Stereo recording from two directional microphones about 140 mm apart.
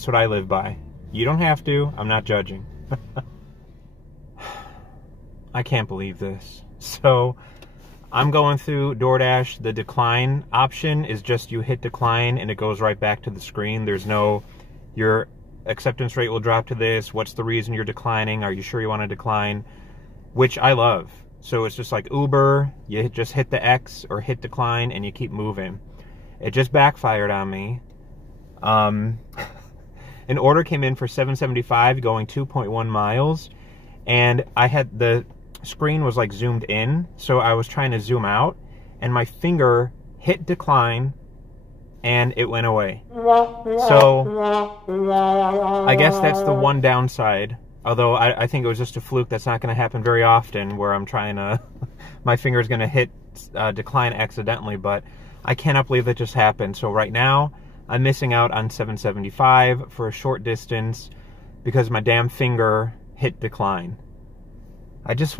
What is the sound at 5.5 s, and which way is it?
Speech, 15° left (ahead or behind).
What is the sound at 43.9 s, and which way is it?
Speech, 25° left (ahead or behind).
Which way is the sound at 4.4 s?
15° left (ahead or behind).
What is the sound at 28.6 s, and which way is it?
Speech, 25° left (ahead or behind).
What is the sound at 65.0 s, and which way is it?
Speech, 25° left (ahead or behind).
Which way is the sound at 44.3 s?
Centre (ahead or behind).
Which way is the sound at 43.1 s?
Centre (ahead or behind).